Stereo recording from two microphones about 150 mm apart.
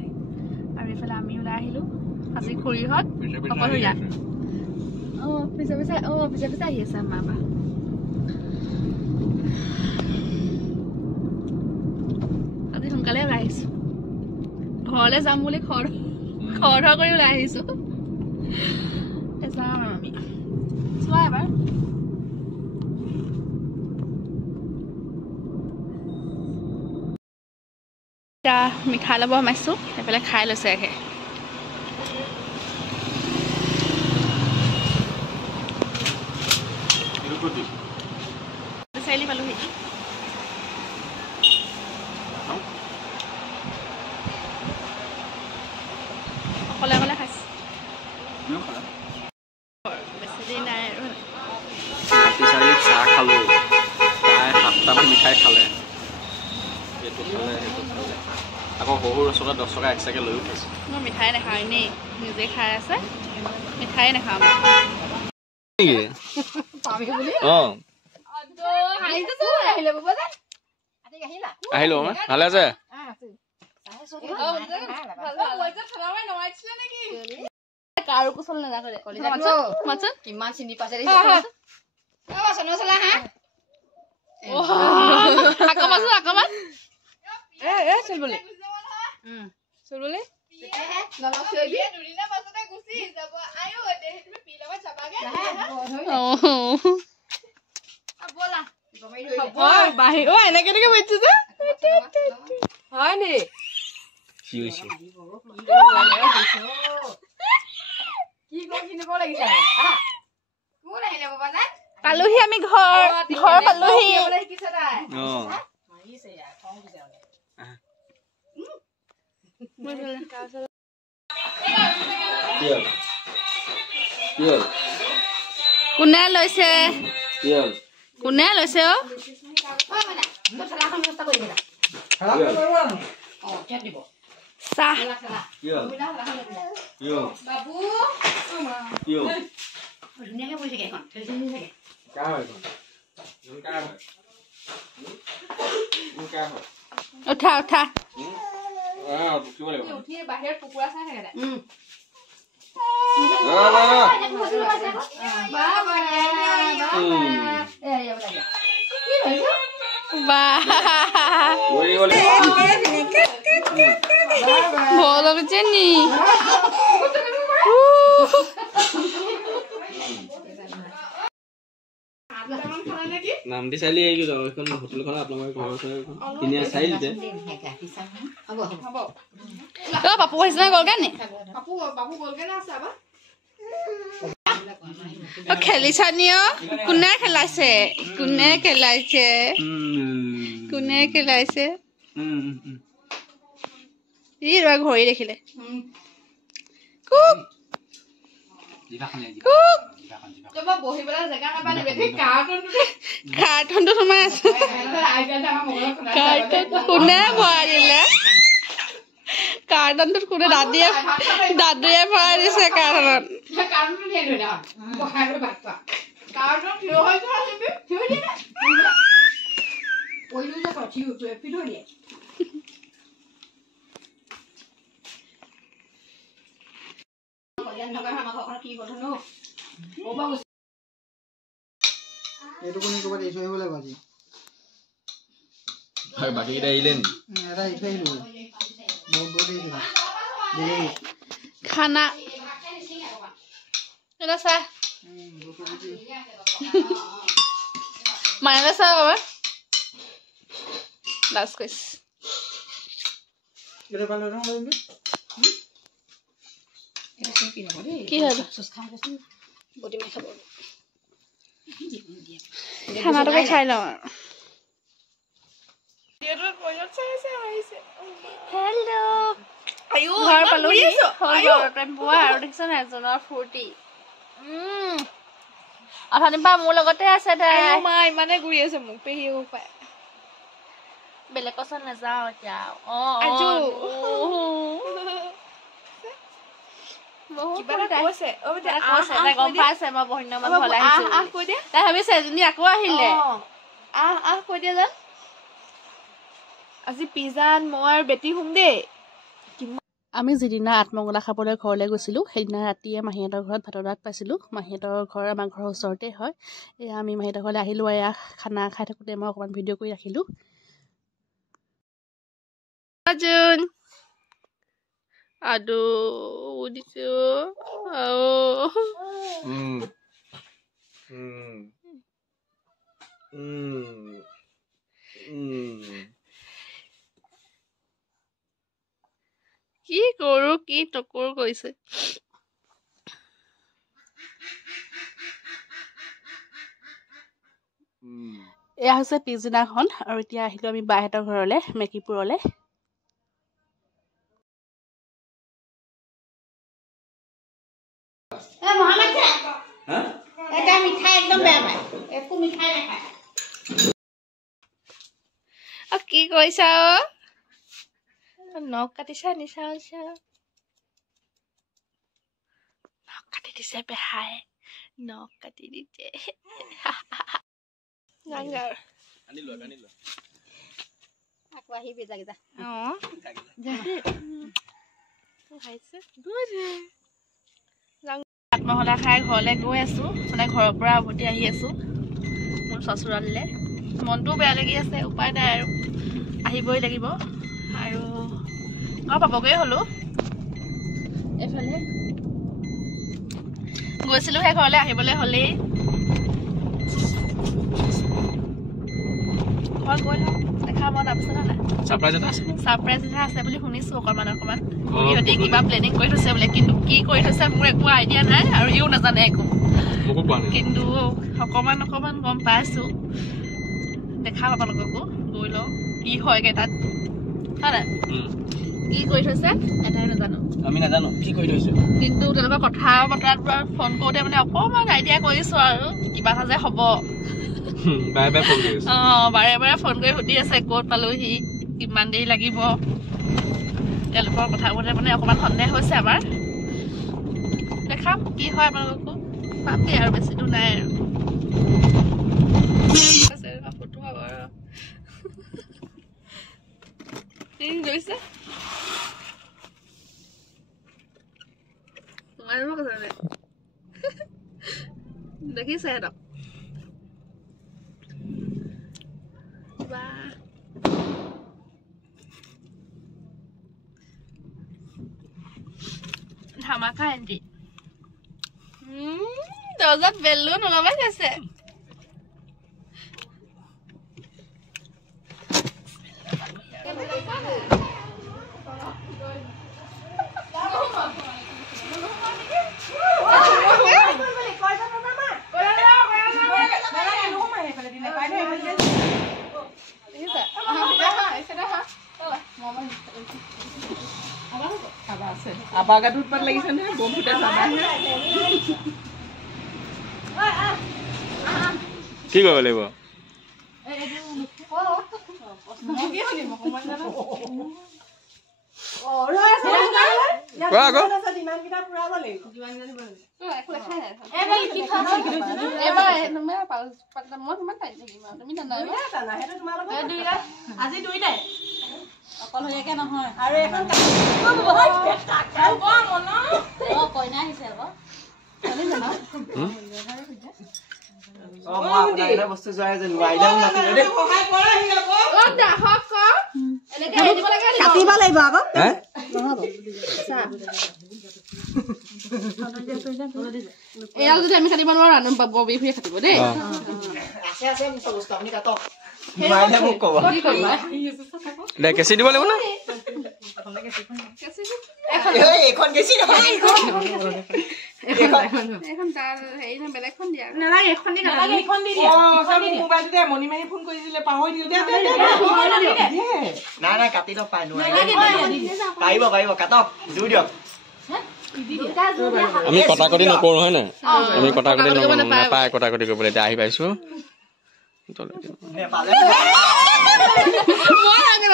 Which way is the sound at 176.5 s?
20° right (ahead or behind).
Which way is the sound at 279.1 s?
50° right (ahead or behind).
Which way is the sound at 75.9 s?
25° right (ahead or behind).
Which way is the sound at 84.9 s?
10° left (ahead or behind).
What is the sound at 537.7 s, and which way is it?
A woman's voice, 10° right (ahead or behind).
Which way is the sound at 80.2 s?
25° right (ahead or behind).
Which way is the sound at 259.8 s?
30° left (ahead or behind).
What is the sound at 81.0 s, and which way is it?
Speech, 50° right (ahead or behind).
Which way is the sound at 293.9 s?
50° right (ahead or behind).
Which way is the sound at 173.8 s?
35° right (ahead or behind).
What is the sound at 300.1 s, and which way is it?
Speech, 30° left (ahead or behind).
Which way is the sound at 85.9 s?
5° left (ahead or behind).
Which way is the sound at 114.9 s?
45° right (ahead or behind).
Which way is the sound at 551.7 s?
20° right (ahead or behind).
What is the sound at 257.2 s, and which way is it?
Speech, 90° left.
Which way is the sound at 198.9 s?
10° right (ahead or behind).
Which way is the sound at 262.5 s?
Centre (ahead or behind).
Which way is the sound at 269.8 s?
55° right (ahead or behind).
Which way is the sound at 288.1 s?
40° right (ahead or behind).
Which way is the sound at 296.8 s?
40° right (ahead or behind).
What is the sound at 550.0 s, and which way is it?
Speech, 60° right (ahead or behind).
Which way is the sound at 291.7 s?
10° left (ahead or behind).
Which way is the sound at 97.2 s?
20° right (ahead or behind).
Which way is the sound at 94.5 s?
35° left (ahead or behind).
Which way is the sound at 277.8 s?
65° right (ahead or behind).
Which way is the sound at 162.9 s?
80° right.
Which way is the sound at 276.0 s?
10° left (ahead or behind).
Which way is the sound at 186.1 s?
Centre (ahead or behind).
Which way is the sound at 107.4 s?
35° right (ahead or behind).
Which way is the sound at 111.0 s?
65° right (ahead or behind).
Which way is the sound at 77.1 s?
5° right (ahead or behind).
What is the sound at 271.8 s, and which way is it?
A woman's voice, 10° left (ahead or behind).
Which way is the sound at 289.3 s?
10° left (ahead or behind).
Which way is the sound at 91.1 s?
85° right.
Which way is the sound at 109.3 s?
40° right (ahead or behind).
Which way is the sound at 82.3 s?
50° right (ahead or behind).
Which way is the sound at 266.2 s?
40° right (ahead or behind).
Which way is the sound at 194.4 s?
15° right (ahead or behind).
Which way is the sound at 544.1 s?
90° right.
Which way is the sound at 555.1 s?
90° right.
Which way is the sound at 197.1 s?
10° right (ahead or behind).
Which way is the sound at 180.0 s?
5° right (ahead or behind).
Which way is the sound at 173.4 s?
20° right (ahead or behind).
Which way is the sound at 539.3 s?
45° left (ahead or behind).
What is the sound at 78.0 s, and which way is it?
Speech, 20° left (ahead or behind).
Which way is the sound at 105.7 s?
40° left (ahead or behind).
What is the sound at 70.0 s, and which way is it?
Speech, 10° right (ahead or behind).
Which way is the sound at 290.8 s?
35° right (ahead or behind).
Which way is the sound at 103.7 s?
45° right (ahead or behind).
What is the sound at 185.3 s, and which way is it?
A child's voice, centre (ahead or behind).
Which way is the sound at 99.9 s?
45° left (ahead or behind).